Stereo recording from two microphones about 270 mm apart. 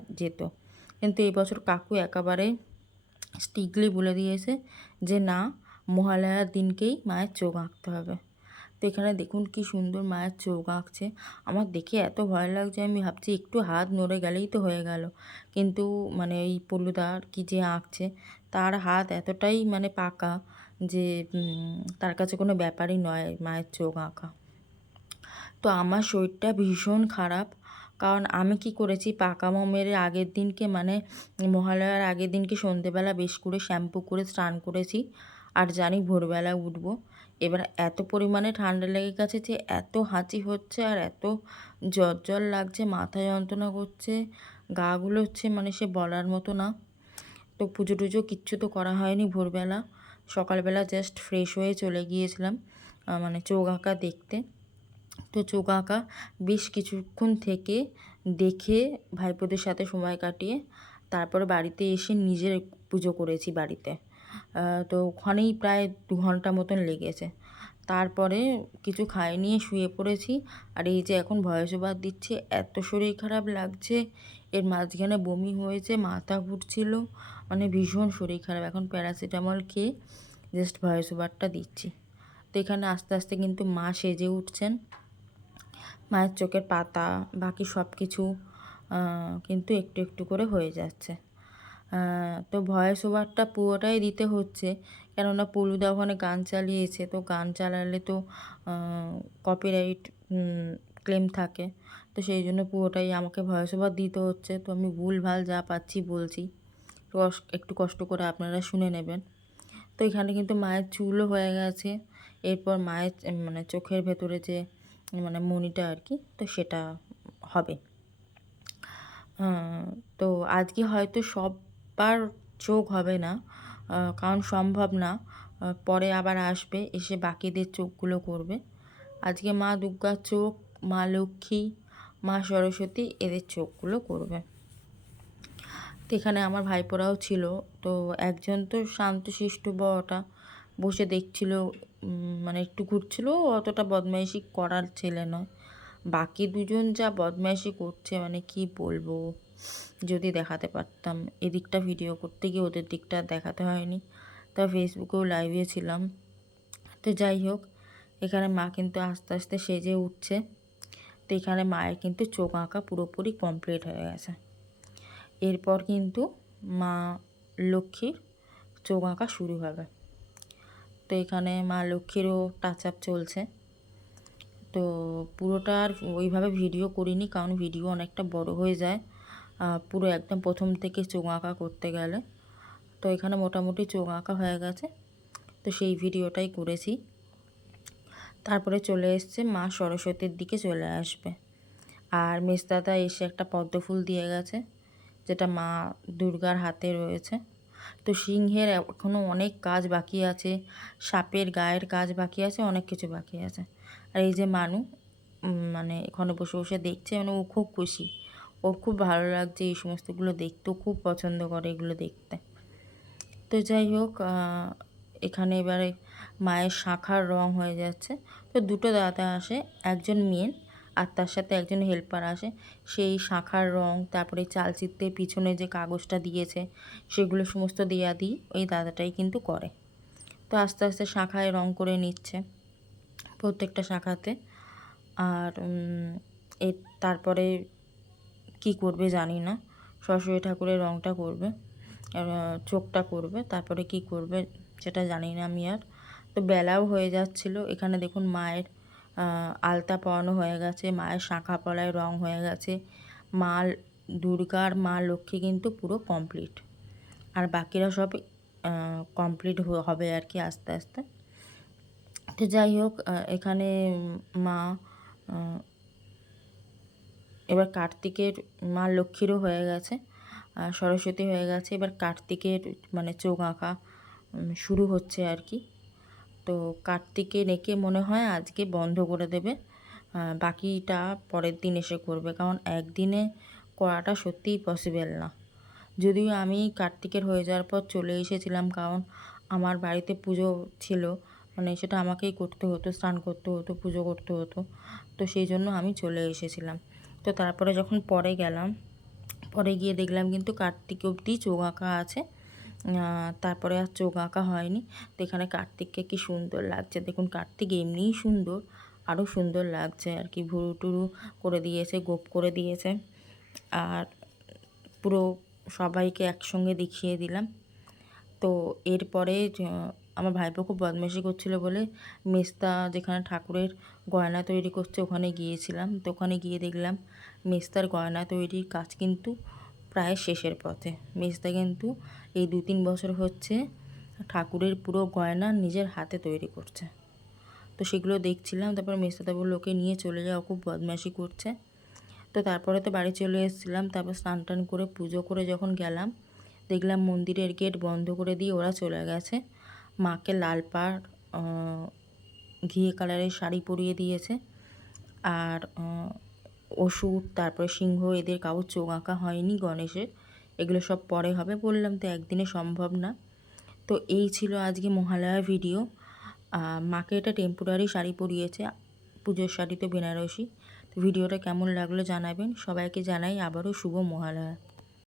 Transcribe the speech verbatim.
যেত। কিন্তু এই বছর কাকু একেবারে স্ট্রিক্টলি বলে দিয়েছে যে না, মহালয়ার দিনকেই মায়ের চোখ আঁকতে হবে। তো এখানে দেখুন কি সুন্দর মায়ের চোখ আঁকছে। আমার দেখে এত ভয় লাগছে, আমি ভাবছি একটু হাত নড়ে গেলেই তো হয়ে গেল। কিন্তু মানে এই পল্লুদার কি যে আঁকছে, তার হাত এতটাই মানে পাকা যে তার কাছে কোনো ব্যাপারই নয় মায়ের চোখ আঁকা। তো আমার শরীরটা ভীষণ খারাপ, কারণ আমি কি করেছি, পাকা মোমের আগের দিনকে মানে মহালয়ার আগের দিনকে সন্ধেবেলা বেশ করে শ্যাম্পু করে স্নান করেছি, আর জানি ভোরবেলা উঠবো। এবার এত পরিমাণে ঠান্ডা লেগে গেছে যে এত হাঁচি হচ্ছে আর এত জ্বর জ্বর লাগছে, মাথা যন্ত্রণা করছে, গাগুলো হচ্ছে মানে সে বলার মতো না। তো পুজো টুজো কিচ্ছু তো করা হয়নি ভোরবেলা, সকালবেলা জাস্ট ফ্রেশ হয়ে চলে গিয়েছিলাম মানে চোখ আঁকা দেখতে। তো চোখ আঁকা বেশ কিছুক্ষণ থেকে দেখে ভাইপোদের সাথে সময় কাটিয়ে তারপরে বাড়িতে এসে নিজের পুজো করেছি বাড়িতে। তো ওখানেই প্রায় দু ঘন্টা মতন লেগেছে। তারপরে কিছু খাই নিয়ে শুয়ে পড়েছি, আর এই যে এখন ভয়েস ওভার দিচ্ছি। এত শরীর খারাপ লাগছে, এর মাঝখানে বমি হয়েছে, মাথা ঘুরছিল, মানে ভীষণ শরীর খারাপ। এখন প্যারাসিটামল খেয়ে জাস্ট ভয়েস ওভারটা দিচ্ছি। তো এখানে আস্তে আস্তে কিন্তু মা সেজে উঠছেন, মায়ের চোখের পাতা বাকি সব কিছু কিন্তু একটু একটু করে হয়ে যাচ্ছে। তো ভয়েস ওভারটা পুরোটাই দিতে হচ্ছে, কেননা পল্লুদা ওখানে গান চালিয়েছে। তো গান চালালে তো কপিরাইট ক্লেম থাকে, তো সেই জন্য পুরোটাই আমাকে ভয়েস ওভার দিতে হচ্ছে। তো আমি ভুল ভাল যা পাচ্ছি বলছি, একটু কষ্ট করে আপনারা শুনে নেবেন। তো এখানে কিন্তু মায়ের চুলও হয়ে গেছে। এরপর মায়ের মানে চোখের ভেতরে যে মানে মণিটা আর কি, তো সেটা হবে। তো আজকে হয়তো সববার চোখ হবে না, কারণ সম্ভব না, পরে আবার আসবে এসে বাকিদের চোখগুলো করবে। আজকে মা দুর্গার চোখ, মা লক্ষ্মী, মা সরস্বতী এদের চোখগুলো করবে। তো এখানে আমার ভাইপোরাও ছিল। তো একজন তো শান্তশিষ্ট বড়টা বসে দেখছিল, মানে একটু ঘুরছিল, অতটা বদমাইশি করার ছেলে নয়। বাকি দুজন যা বদমাইশি করছে মানে কি বলবো, যদি দেখাতে পারতাম। এদিকটা ভিডিও করতে গিয়ে ওদের দিকটা দেখাতে হয়নি, তা ফেসবুকেও লাইভে ছিলাম। তো যাই হোক, এখানে মা কিন্তু আস্তে আস্তে সেজে উঠছে। তো এখানে মায়ের কিন্তু চোখ আঁকা পুরোপুরি কমপ্লিট হয়ে গেছে। এরপর কিন্তু মা লক্ষ্মীর চোখ আঁকা শুরু হবে। তো এখানে মা লক্ষ্মীরও টাচ আপ চলছে। তো পুরোটা আর ওইভাবে ভিডিও করিনি, কারণ ভিডিও অনেকটা বড় হয়ে যায় পুরো একদম প্রথম থেকে চোখ আঁকা করতে গেলে। তো এখানে মোটামুটি চোখ আঁকা হয়ে গেছে, তো সেই ভিডিওটাই করেছি। তারপরে চলে এসছে মা সরস্বতীর দিকে চলে আসবে। আর মেজদাদা এসে একটা পদ্ম ফুল দিয়ে গেছে, যেটা মা দুর্গার হাতে রয়েছে। তো সিংহের এখনও অনেক কাজ বাকি আছে, সাপের গায়ের কাজ বাকি আছে, অনেক কিছু বাকি আছে। আর এই যে মানু মানে এখানে বসে বসে দেখছে, মানে ও খুব খুশি, ওর খুব ভালো লাগছে এই সমস্তগুলো দেখতেও খুব পছন্দ করে এগুলো দেখতে। তো যাই হোক, এখানে এবারে মায়ের শাঁখার রং হয়ে যাচ্ছে। তো দুটো দাদা আসে, একজন মেন আর তার সাথে একজন হেল্পার আসে। সেই শাঁখার রং, তারপরে চালচিত্রের পিছনে যে কাগজটা দিয়েছে সেগুলো সমস্ত দেয়া দিই ওই দাদাটাই কিন্তু করে। তো আস্তে আস্তে শাঁখায় রং করে নিচ্ছে প্রত্যেকটা শাঁখাতে। আর এর তারপরে কি করবে জানি না, সরস্বতী ঠাকুরের রংটা করবে, চোখটা করবে, তারপরে কি করবে সেটা জানি না আমি আর। তো বেলাও হয়ে যাচ্ছিল। এখানে দেখুন মায়ের আলতা পরানো হয়ে গেছে, মায়ের শাঁখা পলায় রং হয়ে গেছে, মা দুর্গার মা লক্ষ্মী কিন্তু পুরো কমপ্লিট। আর বাকিরা সব কমপ্লিট হবে আর কি আস্তে আস্তে। তো যাই হোক, এখানে মা এবার কার্তিকের মা লক্ষ্মীরও হয়ে গেছে, সরস্বতী হয়ে গেছে, এবার কার্তিকের মানে চোখ আঁকা শুরু হচ্ছে আর কি। তো কার্তিকে এঁকে মনে হয় আজকে বন্ধ করে দেবে, বাকিটা পরের দিন এসে করবে, কারণ একদিনে করাটা সত্যিই পসিবল না। যদিও আমি কার্তিকের হয়ে যাওয়ার পর চলে এসেছিলাম, কারণ আমার বাড়িতে পুজো ছিল, মানে সেটা আমাকেই করতে হতো, স্নান করতে হতো, পুজো করতে হতো, তো সেই জন্য আমি চলে এসেছিলাম। তো তারপরে যখন পরে গেলাম, পরে গিয়ে দেখলাম কিন্তু কার্তিক অবধি চোখ আঁকা আছে, তারপরে আর চোখ আঁকা হয়নি। তো এখানে কার্তিককে কি সুন্দর লাগছে দেখুন, কার্তিক এমনিই সুন্দর, আরও সুন্দর লাগছে আর কি, ভুরু টুরু করে দিয়েছে, গোপ করে দিয়েছে। আর পুরো সবাইকে একসঙ্গে দেখিয়ে দিলাম। তো এরপরে আমার ভাইপো খুব বদমাইশি করছিল বলে মেজদা যেখানে ঠাকুরের গয়না তৈরি করছে ওখানে গিয়েছিলাম। তো ওখানে গিয়ে দেখলাম মেজদার গয়না তৈরির কাজ কিন্তু প্রায় শেষের পথে। মেজদা কিন্তু এই দু তিন বছর হচ্ছে ঠাকুরের পুরো গয়না নিজের হাতে তৈরি করছে। তো সেগুলো দেখছিলাম। তারপর মেজদা বলল ওকে নিয়ে চলে যাও, খুব বদমাইশি করছে। তো তারপরে তো বাড়ি চলে এসেছিলাম। তারপর স্নান টান করে পুজো করে যখন গেলাম, দেখলাম মন্দিরের গেট বন্ধ করে দিয়ে ওরা চলে গেছে। মাকে লাল পাড় ঘিয়ে কালারের শাড়ি পরিয়ে দিয়েছে। আর অসুর, তারপরে সিংহ, এদের কারোর চোখ আঁকা হয়নি, গণেশের, এগুলো সব পরে হবে। বললাম তো একদিনে সম্ভব না। তো এই ছিল আজকে মহালয়া ভিডিও। মাকে এটা টেম্পোরারি শাড়ি পরিয়েছে, পুজোর শাড়ি তো বেনারসি। তো ভিডিওটা কেমন লাগলো জানাবেন। সবাইকে জানাই আবারও শুভ মহালয়া।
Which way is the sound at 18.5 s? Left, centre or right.
Centre.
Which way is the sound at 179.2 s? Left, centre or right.
Right.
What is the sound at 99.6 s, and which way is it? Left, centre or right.
Speech, centre.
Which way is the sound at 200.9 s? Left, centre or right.
Centre.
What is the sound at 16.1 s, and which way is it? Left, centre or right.
A woman's voice, right.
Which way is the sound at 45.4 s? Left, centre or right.
Centre.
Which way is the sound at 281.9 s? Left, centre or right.
Right.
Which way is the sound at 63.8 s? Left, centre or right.
Right.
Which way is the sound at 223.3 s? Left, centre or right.
Right.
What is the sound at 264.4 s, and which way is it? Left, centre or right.
Speech, right.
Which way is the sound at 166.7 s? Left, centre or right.
Right.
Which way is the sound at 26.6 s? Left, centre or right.
Centre.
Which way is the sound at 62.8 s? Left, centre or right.
Right.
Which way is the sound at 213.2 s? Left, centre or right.
Centre.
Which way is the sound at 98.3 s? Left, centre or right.
Right.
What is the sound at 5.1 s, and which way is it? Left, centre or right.
Speech, right.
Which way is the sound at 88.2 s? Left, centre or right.
Right.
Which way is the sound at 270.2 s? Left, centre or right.
Right.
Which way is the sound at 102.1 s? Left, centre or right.
Centre.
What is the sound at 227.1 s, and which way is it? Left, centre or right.
Speech, centre.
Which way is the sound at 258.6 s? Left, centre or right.
Right.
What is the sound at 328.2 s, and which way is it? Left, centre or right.
Speech, centre.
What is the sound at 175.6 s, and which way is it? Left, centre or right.
Speech, centre.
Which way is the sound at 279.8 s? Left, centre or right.
Right.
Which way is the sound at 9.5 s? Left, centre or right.
Centre.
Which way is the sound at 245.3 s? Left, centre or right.
Right.